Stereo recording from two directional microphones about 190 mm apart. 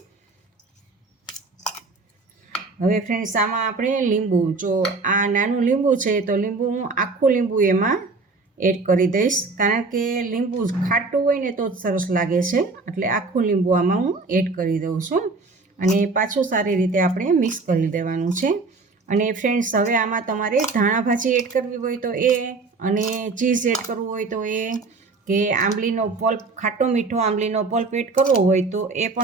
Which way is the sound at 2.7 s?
45° right (ahead or behind).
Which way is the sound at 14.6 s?
45° right (ahead or behind).